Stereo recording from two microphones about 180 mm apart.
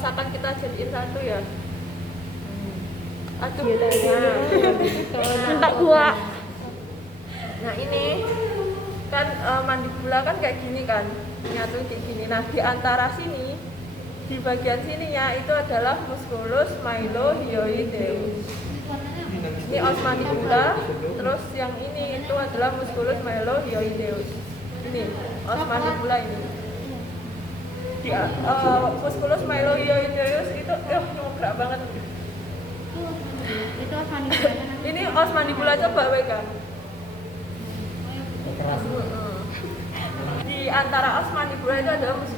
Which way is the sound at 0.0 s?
20° left (ahead or behind).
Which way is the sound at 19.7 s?
20° left (ahead or behind).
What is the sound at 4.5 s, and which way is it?
A woman's voice, 70° left (ahead or behind).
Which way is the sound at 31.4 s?
10° left (ahead or behind).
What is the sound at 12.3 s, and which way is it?
A woman's voice, 20° left (ahead or behind).